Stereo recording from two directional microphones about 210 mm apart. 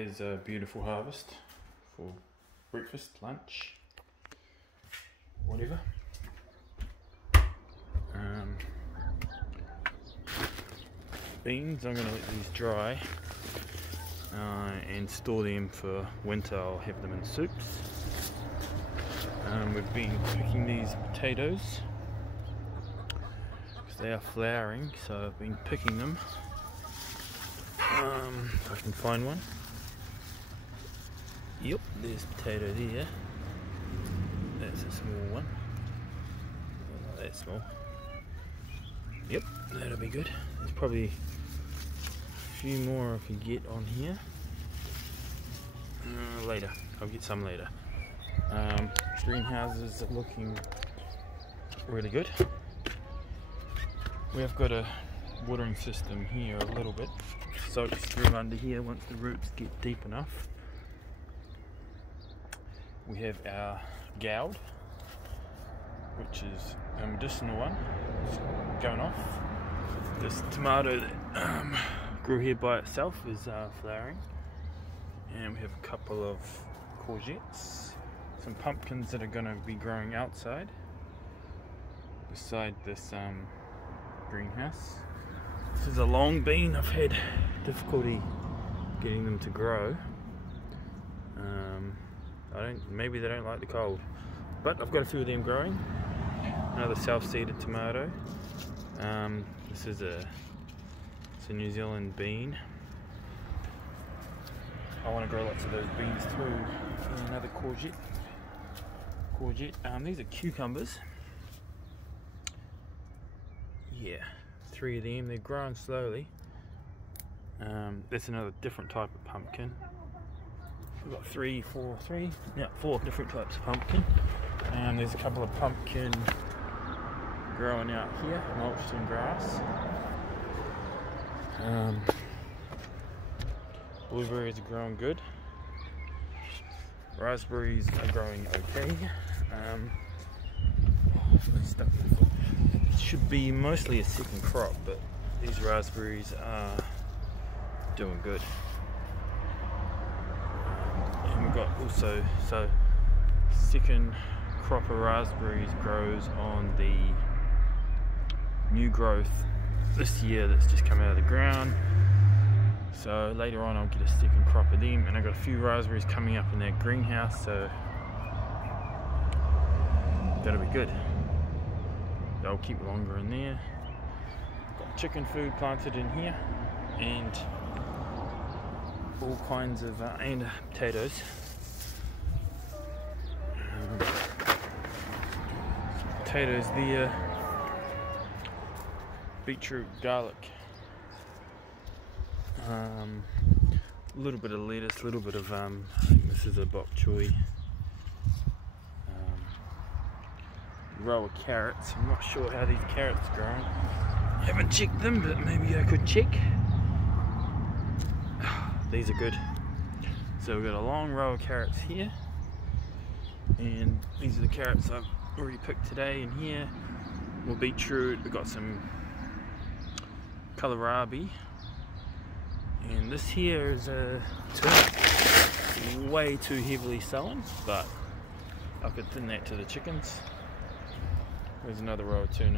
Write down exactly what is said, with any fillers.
Here's a beautiful harvest for breakfast, lunch, whatever. Um, beans, I'm going to let these dry uh, and store them for winter. I'll have them in soups. Um, we've been picking these potatoes because they are flowering, so I've been picking them. Um, if I can find one. Yep, there's a potato there. That's a small one. Not that small. Yep, that'll be good. There's probably a few more I can get on here. Uh, later, I'll get some later. Um, greenhouses are looking really good. We have got a watering system here a little bit. Soaks through under here once the roots get deep enough. We have our gourd, which is a medicinal one. It's going off. This tomato that um, grew here by itself is uh, flowering. And we have a couple of courgettes. Some pumpkins that are going to be growing outside beside this um, greenhouse. This is a long bean. I've had difficulty getting them to grow. Um, I don't. Maybe they don't like the cold, but I've got a few of them growing. Another self-seeded tomato. Um, this is a, it's a New Zealand bean. I want to grow lots of those beans too. And another courgette. Courgette. Um, these are cucumbers. Yeah, three of them. They're growing slowly. Um, that's another different type of pumpkin. We've got three, four, three, yeah, four different types of pumpkin. And there's a couple of pumpkin growing out here, mulched in grass. Um, blueberries are growing good. Raspberries are growing okay. Um, it should be mostly a second crop, but these raspberries are doing good. We've got also, so second crop of raspberries grows on the new growth this year that's just come out of the ground. So later on I'll get a second crop of them, and I've got a few raspberries coming up in that greenhouse, so that'll be good. They'll keep longer in there. I've got chicken food planted in here, and all kinds of uh, and potatoes. Um, potatoes there, beetroot, garlic, um, a little bit of lettuce, a little bit of um, I think this is a bok choy, um, row of carrots. I'm not sure how these carrots are growing. I haven't checked them, but maybe I could check. These are good. So we've got a long row of carrots here, and these are the carrots I've already picked today in here. More beetroot, we've got some kohlrabi, and this here is a turnip, way too heavily sown, but I could thin that to the chickens. There's another row of turnip.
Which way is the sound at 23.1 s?
10° left (ahead or behind).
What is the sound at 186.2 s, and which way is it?
Speech, centre (ahead or behind).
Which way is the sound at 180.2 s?
Centre (ahead or behind).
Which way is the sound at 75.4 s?
5° left (ahead or behind).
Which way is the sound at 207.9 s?
5° left (ahead or behind).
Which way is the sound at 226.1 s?
10° left (ahead or behind).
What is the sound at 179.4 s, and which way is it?
Speech, 20° left (ahead or behind).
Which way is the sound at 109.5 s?
5° left (ahead or behind).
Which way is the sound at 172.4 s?
10° left (ahead or behind).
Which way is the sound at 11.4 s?
5° left (ahead or behind).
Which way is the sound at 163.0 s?
Centre (ahead or behind).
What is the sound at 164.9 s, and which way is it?
Speech, 5° left (ahead or behind).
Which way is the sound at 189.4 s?
5° left (ahead or behind).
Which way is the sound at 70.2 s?
Centre (ahead or behind).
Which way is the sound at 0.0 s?
Centre (ahead or behind).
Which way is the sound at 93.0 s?
10° left (ahead or behind).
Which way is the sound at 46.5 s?
5° right (ahead or behind).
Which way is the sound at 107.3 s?
10° left (ahead or behind).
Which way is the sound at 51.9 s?
5° left (ahead or behind).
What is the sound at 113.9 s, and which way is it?
Speech, 10° left (ahead or behind).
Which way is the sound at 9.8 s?
10° right (ahead or behind).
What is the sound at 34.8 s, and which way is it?
Speech, centre (ahead or behind).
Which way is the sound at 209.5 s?
5° left (ahead or behind).